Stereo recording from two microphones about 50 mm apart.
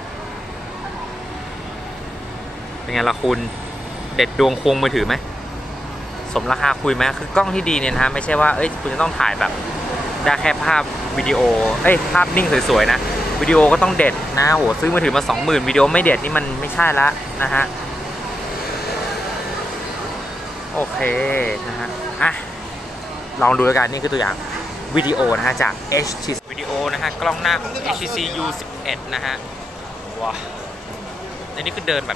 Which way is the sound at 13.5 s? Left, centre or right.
Centre.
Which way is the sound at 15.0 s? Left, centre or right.
Centre.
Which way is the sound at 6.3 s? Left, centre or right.
Centre.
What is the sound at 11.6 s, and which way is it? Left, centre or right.
Speech, left.